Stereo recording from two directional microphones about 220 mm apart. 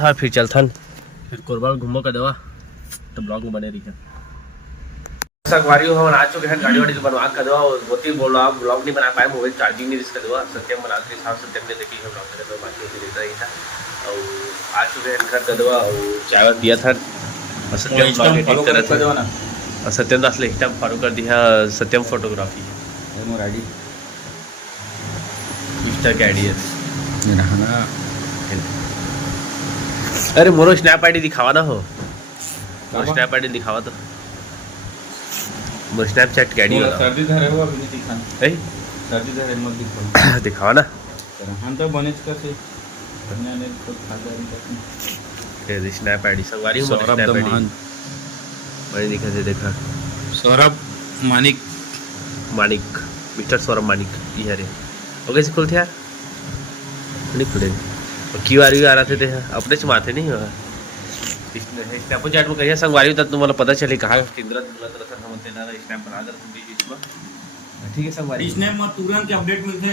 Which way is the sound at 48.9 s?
10° left (ahead or behind).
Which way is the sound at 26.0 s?
20° left (ahead or behind).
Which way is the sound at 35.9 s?
15° left (ahead or behind).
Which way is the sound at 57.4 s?
15° left (ahead or behind).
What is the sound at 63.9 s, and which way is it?
Speech, 20° left (ahead or behind).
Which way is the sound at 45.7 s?
15° left (ahead or behind).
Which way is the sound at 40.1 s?
15° left (ahead or behind).